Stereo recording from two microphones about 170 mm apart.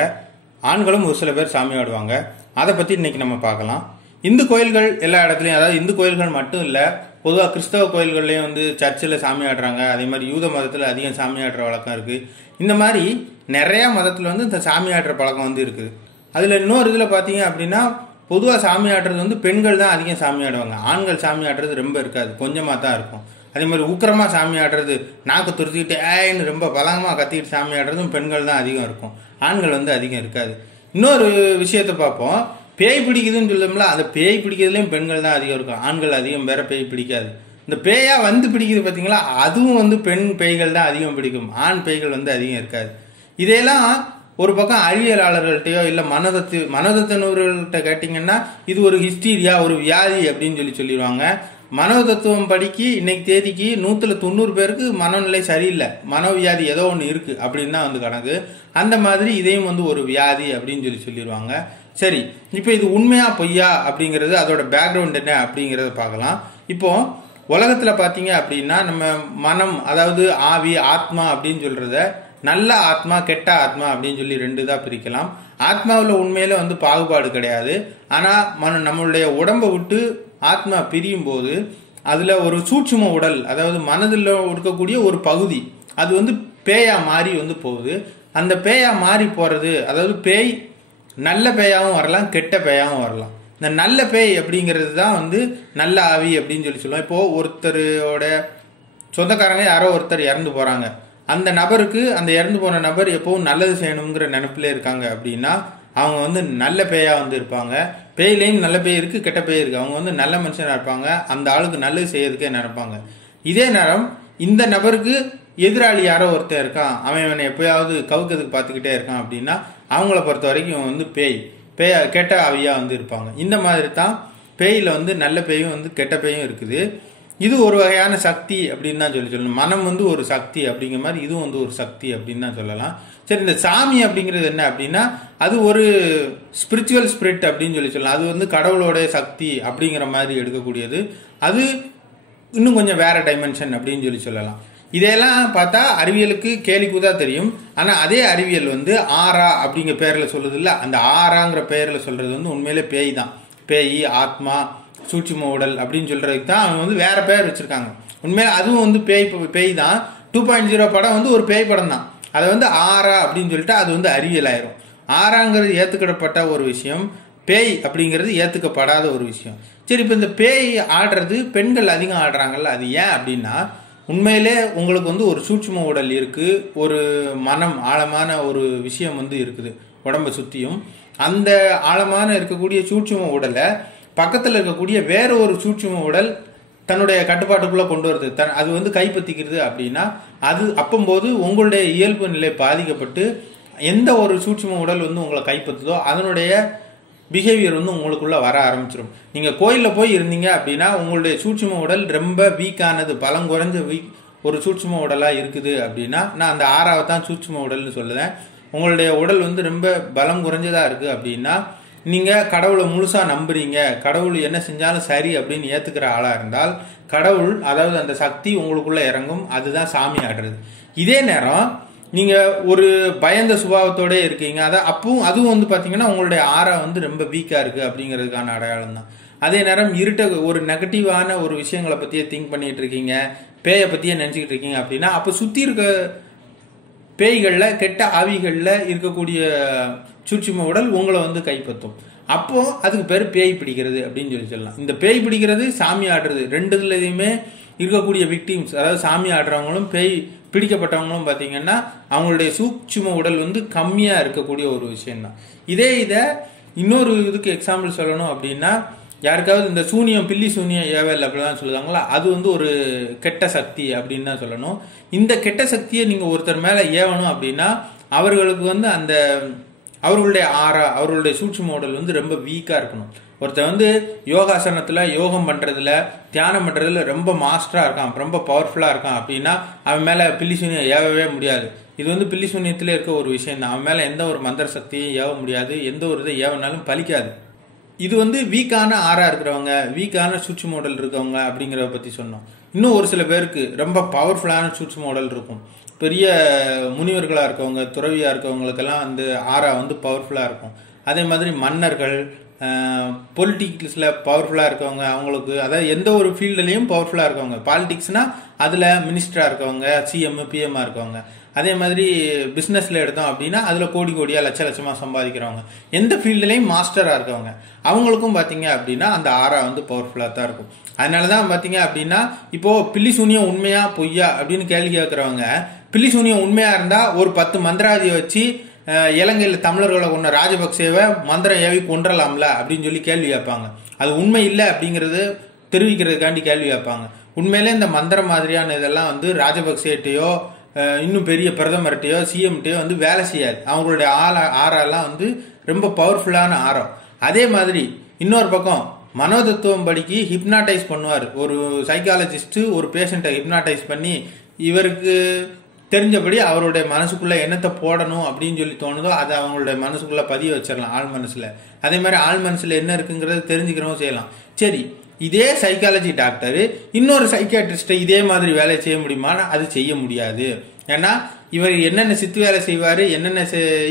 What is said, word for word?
ஆண்களும் ஒரு சில பேர் சாமி ஆடுவாங்க. அதை பற்றி இன்னைக்கு நம்ம பார்க்கலாம். இந்து கோயில்கள் எல்லா இடத்துலையும், அதாவது இந்து கோயில்கள் மட்டும் இல்லை, பொதுவாக கிறிஸ்தவ கோயில்கள்லேயும் வந்து சர்ச்சில் சாமி ஆடுறாங்க. அதே மாதிரி யூத மதத்தில் அதிகம் சாமி ஆடுற வழக்கம் இருக்குது. இந்த மாதிரி நிறையா மதத்தில் வந்து இந்த சாமி ஆடுற பழக்கம் வந்து இருக்குது. அதில் இன்னொரு இதில் பார்த்தீங்க அப்படின்னா, பொதுவாக சாமி ஆடுறது வந்து பெண்கள் தான் அதிகம் சாமி ஆடுவாங்க. ஆண்கள் சாமி ஆடுறது ரொம்ப இருக்காது, கொஞ்சமாக தான் இருக்கும். அதே மாதிரி உக்கிரமாக சாமி ஆடுறது, நாக்கு துருத்திக்கிட்டு ஏன்னு ரொம்ப பலகமாக கத்திக்கிட்டு சாமி ஆடுறதும் பெண்கள் தான் அதிகம் இருக்கும், ஆண்கள் வந்து அதிகம் இருக்காது. இன்னொரு விஷயத்தை பார்ப்போம். பேய் பிடிக்குதுன்னு சொல்லும்ல, அந்த பேய் பிடிக்கிறதுலையும் பெண்கள் தான் அதிகம் இருக்கும், ஆண்கள் அதிகம் வேற பேய் பிடிக்காது. இந்த பேயா வந்து பிடிக்குது பார்த்தீங்களா, அதுவும் வந்து பெண் பேய்கள் தான் அதிகம் பிடிக்கும், ஆண் பேய்கள் வந்து அதிகம் இருக்காது. இதையெல்லாம் ஒரு பக்கம் அறிவியலாளர்கள்ட்டையோ இல்லை மனதத்து மனதத்தனவர்கள்ட்ட கேட்டிங்கன்னா இது ஒரு ஹிஸ்டீரியா, ஒரு வியாதி அப்படின்னு சொல்லி சொல்லிடுவாங்க. மனோ தத்துவம் படிக்கி இன்னைக்கு தேதிக்கு நூற்றுல தொண்ணூறு பேருக்கு மனநிலை சரியில்லை, மனோவியாதி ஏதோ ஒன்று இருக்குது அப்படின்னு தான் வந்து கணக்கு. அந்த மாதிரி இதையும் வந்து ஒரு வியாதி அப்படின்னு சொல்லி சொல்லிடுவாங்க. சரி, இப்போ இது உண்மையா பொய்யா அப்படிங்கிறது, அதோட பேக்ரவுண்ட் என்ன அப்படிங்கிறத பார்க்கலாம். இப்போ உலகத்தில் பார்த்தீங்க அப்படின்னா நம்ம மனம், அதாவது ஆவி, ஆத்மா அப்படின்னு சொல்றத நல்ல ஆத்மா கெட்ட ஆத்மா அப்படின்னு சொல்லி ரெண்டு தான் பிரிக்கலாம். ஆத்மாவில் உண்மையில வந்து பாகுபாடு கிடையாது. ஆனால் மன நம்மளுடைய உடம்பை விட்டு ஆத்மா பிரியும் போது அதுல ஒரு சூட்சும உடல், அதாவது மனதில் இருக்கக்கூடிய ஒரு பகுதி, அது வந்து பேயா மாறி வந்து போகுது. அந்த பேயா மாறி போறது, அதாவது பேய் நல்ல பேயாவும் வரலாம், கெட்ட பேயாவும் வரலாம். இந்த நல்ல பேய் அப்படிங்கிறது தான் வந்து நல்ல ஆவி அப்படின்னு சொல்லி சொல்லுவோம். இப்போ ஒருத்தரோட சொந்தக்காரங்க யாரோ ஒருத்தர் இறந்து போறாங்க, அந்த நபருக்கு, அந்த இறந்து போன நபர் எப்பவும் நல்லது செய்யணுங்கிற நினைப்புல இருக்காங்க அப்படின்னா அவங்க வந்து நல்ல பேயா வந்து இருப்பாங்க. பேயிலையும் நல்ல பேய் இருக்கு, கெட்ட பேய் இருக்கு. அவங்க வந்து நல்ல மனுஷனா இருப்பாங்க, அந்த ஆளுக்கு நல்லது செய்யறதுக்கே நினைப்பாங்க. இதே நேரம் இந்த நபருக்கு எதிராளி யாரோ ஒருத்தர் இருக்கான், அவன் அவனை எப்பயாவது கவுக்கிறதுக்கு பார்த்துக்கிட்டே இருக்கான் அப்படின்னா அவங்கள பொறுத்த வரைக்கும் இவன் வந்து பேய் பேய கெட்ட ஆவியா வந்து இருப்பாங்க. இந்த மாதிரி தான் பேயில வந்து நல்ல பேயும் வந்து கெட்ட பேயும் இருக்குது. இது ஒரு வகையான சக்தி அப்படின்னு தான் சொல்லி சொல்லணும். மனம் வந்து ஒரு சக்தி அப்படிங்கிற மாதிரி இதுவும் வந்து ஒரு சக்தி அப்படின்னு தான் சொல்லலாம். சரி, இந்த சாமி அப்படிங்கிறது என்ன அப்படின்னா அது ஒரு ஸ்பிரிச்சுவல் ஸ்பிரிட் அப்படின்னு சொல்லி சொல்லலாம். அது வந்து கடவுளோட சக்தி அப்படிங்கிற மாதிரி எடுக்கக்கூடியது. அது இன்னும் கொஞ்சம் வேற டைமென்ஷன் அப்படின்னு சொல்லி சொல்லலாம். இதெல்லாம் பார்த்தா அறிவியலுக்கு கேலிக்குதா தெரியும். ஆனா அதே அறிவியல் வந்து ஆரா அப்படிங்கிற பேர்ல சொல்றது இல்ல, அந்த ஆராங்கிற பேர்ல சொல்றது வந்து உண்மையிலே பேய் தான். பேய், ஆத்மா, சூட்சும உடல் அப்படின்னு சொல்றதுக்கு தான் அவங்க வந்து வேற பேர் வச்சிருக்காங்க. உண்மையில அதுவும் வந்து பேய் பேய் தான். டூ பாயிண்ட் ஜீரோ படம் வந்து ஒரு பேய் படம் தான். அதை வந்து ஆரா அப்படின்னு சொல்லிட்டு அது வந்து அறிவியல் ஆயிரும். ஆறாங்கிறது ஏத்துக்கப்பட்ட ஒரு விஷயம், பேய் அப்படிங்கிறது ஏத்துக்கப்படாத ஒரு விஷயம். சரி, இப்போ இந்த பேய் ஆடுறது பெண்கள் அதிகம் ஆடுறாங்கல்ல, அது ஏன் அப்படின்னா உண்மையிலே உங்களுக்கு வந்து ஒரு சூட்சும உடல் இருக்கு, ஒரு மனம், ஆழமான ஒரு விஷயம் வந்து இருக்குது உடம்பை சுத்தியும். அந்த ஆழமான இருக்கக்கூடிய சூட்சும உடலை பக்கத்தில் இருக்கக்கூடிய வேற ஒரு சூட்சும உடல் தன்னுடைய கட்டுப்பாட்டுக்குள்ள கொண்டு வருது, தன் அது வந்து கைப்பற்றிக்கிறது அப்படின்னா அது அப்பம்போது உங்களுடைய இயல்பு நிலை பாதிக்கப்பட்டு எந்த ஒரு சூட்சும உடல் வந்து உங்களை கைப்பற்றுதோ அதனுடைய பிஹேவியர் வந்து உங்களுக்குள்ள வர ஆரம்பிச்சிடும். நீங்க கோயில்ல போய் இருந்தீங்க அப்படின்னா உங்களுடைய சூட்சும உடல் ரொம்ப வீக்கானது, பலம் குறைஞ்ச வீக் ஒரு சூட்சும உடலாக இருக்குது அப்படின்னா நான் அந்த ஆறாவை தான் சூட்சும உடல்னு சொல்லுவேன். உங்களுடைய உடல் வந்து ரொம்ப பலம் குறைஞ்சதாக இருக்குது அப்படின்னா நீங்கள் கடவுளை முழுசாக நம்புறீங்க, கடவுள் என்ன செஞ்சாலும் சரி அப்படின்னு ஏற்றுக்கிற ஆளாக இருந்தால் கடவுள், அதாவது அந்த சக்தி உங்களுக்குள்ளே இறங்கும். அதுதான் சாமி ஆடுறது. இதே நேரம் நீங்கள் ஒரு பயந்த சுபாவத்தோட இருக்கீங்க, அதை அப்பவும் அதுவும் வந்து பார்த்தீங்கன்னா உங்களுடைய ஆறா வந்து ரொம்ப வீக்காக இருக்குது அப்படிங்கிறதுக்கான அடையாளம் தான். அதே நேரம் இருட்ட ஒரு நெகட்டிவான ஒரு விஷயங்களை பற்றியே திங்க் பண்ணிட்டு இருக்கீங்க, பேயை பற்றியே நினச்சிக்கிட்டு இருக்கீங்க அப்படின்னா அப்போ சுற்றி இருக்க பேய்களில் கெட்ட ஆவிகளில் இருக்கக்கூடிய சூட்சும உடல் உங்களை வந்து கைப்பற்றும். அப்போ அதுக்கு பேர் பேய் பிடிக்கிறது அப்படின்னு சொல்லி சொல்லலாம். இந்த பேய் பிடிக்கிறது சாமி ஆடுறது ரெண்டுலையுமே இருக்கக்கூடிய விக்டிம்ஸ், அதாவது சாமி ஆடுறவங்களும் பேய் பிடிக்கப்பட்டவங்களும் பார்த்தீங்கன்னா அவங்களுடைய சூட்சும உடல் வந்து கம்மியாக இருக்கக்கூடிய ஒரு விஷயம்தான். இதே இதை இன்னொரு இதுக்கு எக்ஸாம்பிள் சொல்லணும் அப்படின்னா, யாருக்காவது இந்த சூனியம் பில்லி சூனியம் ஏவல் அப்படிதான் சொல்லுவாங்களா, அது வந்து ஒரு கெட்ட சக்தி அப்படின்னு தான் சொல்லணும். இந்த கெட்ட சக்தியை நீங்கள் ஒருத்தர் மேலே ஏவணும் அப்படின்னா அவர்களுக்கு வந்து அந்த அவர்களுடைய ஆறா, அவர்களுடைய சூட்சும உடல் வந்து ரொம்ப வீக்காக இருக்கணும். ஒருத்தர் வந்து யோகாசனத்தில் யோகம் பண்ணுறதுல தியானம் பண்ணுறதுல ரொம்ப மாஸ்டராக இருக்கான், ரொம்ப பவர்ஃபுல்லாக இருக்கான் அப்படின்னா அவன் மேலே பில்லி சூனியம் ஏவவே முடியாது. இது வந்து பில்லி சூனியத்தில் இருக்க ஒரு விஷயம் தான். அவன் மேலே எந்த ஒரு மந்திர சக்தியும் ஏவ முடியாது, எந்த ஒரு இதை ஏவனாலும் பலிக்காது. இது வந்து வீக்கான ஆறா இருக்கிறவங்க, வீக்கான சூட்சும உடல் இருக்கவங்க அப்படிங்கிறத பற்றி சொன்னோம். இன்னும் ஒரு சில பேருக்கு ரொம்ப பவர்ஃபுல்லான சூட்சும உடல் இருக்கும். பெரிய முனிவர்களாக இருக்கவங்க, துறவியாக இருக்கவங்களுக்கெல்லாம் அந்த ஆறா வந்து பவர்ஃபுல்லாக இருக்கும். அதே மாதிரி மன்னர்கள், பொலிட்டிக்ஸில் பவர்ஃபுல்லாக இருக்கவங்க, அவங்களுக்கு அதாவது எந்த ஒரு ஃபீல்டுலேயும் பவர்ஃபுல்லாக இருக்கவங்க. பாலிடிக்ஸ்னால் அதில் மினிஸ்டராக இருக்கவங்க, சிஎம் பிஎம்மாக இருக்கவங்க. அதே மாதிரி பிஸ்னஸில் எடுத்தோம் அப்படின்னா அதில் கோடி கோடியாக லட்ச லட்சமாக சம்பாதிக்கிறவங்க, எந்த ஃபீல்டுலேயும் மாஸ்டராக இருக்கவங்க, அவங்களுக்கும் பார்த்தீங்க அப்படின்னா அந்த ஆறா வந்து பவர்ஃபுல்லாக தான் இருக்கும். அதனால தான் பார்த்தீங்க அப்படின்னா இப்போது பில்லி சூனியம் உண்மையா பொய்யா அப்படின்னு கேள்வி கேட்குறவங்க, பில்லி சூனியம் உண்மையாக இருந்தால் ஒரு பத்து மந்திராதியை வச்சு இலங்கையில் தமிழர்களை கொண்ட ராஜபக்சேவை மந்திரம் ஏவி கொன்றலாம்ல அப்படின்னு சொல்லி கேள்வி கேட்பாங்க. அது உண்மை இல்லை அப்படிங்கிறது தெரிவிக்கிறதுக்காண்டி கேள்வி கேட்பாங்க. உண்மையிலே இந்த மந்திரம் மாதிரியான இதெல்லாம் வந்து ராஜபக்சேட்டையோ இன்னும் பெரிய பிரதமர்கிட்டையோ சிஎம்கிட்டையோ வந்து வேலை செய்யாது. அவங்களுடைய ஆளா ஆறாலாம் வந்து ரொம்ப பவர்ஃபுல்லான ஆரம். அதே மாதிரி இன்னொரு பக்கம் மனோதத்துவம் படிக்கு ஹிப்னாட்டைஸ் பண்ணுவார் ஒரு சைக்காலஜிஸ்ட். ஒரு பேஷண்ட்டை ஹிப்னாட்டைஸ் பண்ணி இவருக்கு தெரிஞ்சபடி அவருடைய மனசுக்குள்ள என்னத்தை போடணும் அப்படின்னு சொல்லி தோணுதோ அதை அவங்களுடைய மனசுக்குள்ள பதிய வச்சிடலாம் ஆள் மனசுல. அதே மாதிரி ஆள் மனசுல என்ன இருக்குங்கிறது தெரிஞ்சுக்கிறவும் செய்யலாம். சரி, இதே சைக்காலஜி டாக்டர் இன்னொரு சைக்கியாட்ரிஸ்ட்டை இதே மாதிரி வேலை செய்ய முடியுமானா அது செய்ய முடியாது. ஏன்னா இவர் என்னென்ன சித்து வேலை செய்வாரு, என்னென்ன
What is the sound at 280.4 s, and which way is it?
A man's voice, 50° left (ahead or behind).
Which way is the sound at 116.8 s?
50° left (ahead or behind).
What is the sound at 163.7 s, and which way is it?
A man's voice, 55° left (ahead or behind).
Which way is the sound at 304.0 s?
55° left (ahead or behind).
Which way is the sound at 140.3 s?
55° left (ahead or behind).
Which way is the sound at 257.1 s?
55° left (ahead or behind).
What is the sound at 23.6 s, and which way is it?
Speech, 50° left (ahead or behind).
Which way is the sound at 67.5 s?
55° left (ahead or behind).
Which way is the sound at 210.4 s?
50° left (ahead or behind).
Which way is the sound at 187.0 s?
50° left (ahead or behind).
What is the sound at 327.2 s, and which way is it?
A man's voice, 55° left (ahead or behind).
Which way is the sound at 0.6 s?
45° left (ahead or behind).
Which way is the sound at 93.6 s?
55° left (ahead or behind).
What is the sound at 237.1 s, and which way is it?
A man's voice, 55° left (ahead or behind).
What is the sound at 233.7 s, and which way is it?
Speech, 55° left (ahead or behind).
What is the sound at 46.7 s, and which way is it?
A man's voice, 50° left (ahead or behind).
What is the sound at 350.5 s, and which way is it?
Speech, 55° left (ahead or behind).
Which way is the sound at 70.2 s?
55° left (ahead or behind).